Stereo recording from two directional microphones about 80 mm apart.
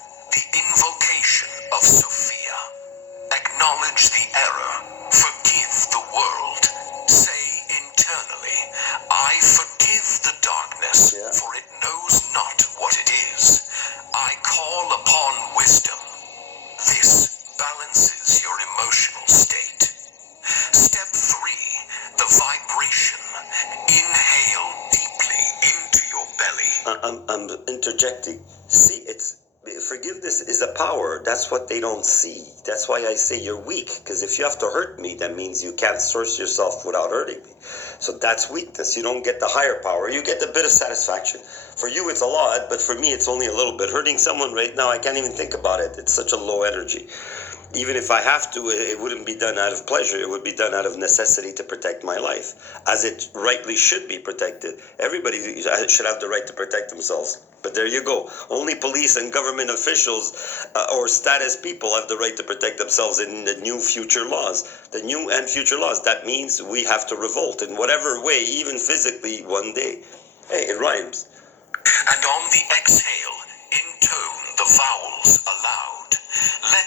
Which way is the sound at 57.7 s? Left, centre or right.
Left.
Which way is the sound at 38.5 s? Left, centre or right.
Left.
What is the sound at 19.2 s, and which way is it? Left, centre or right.
Speech, left.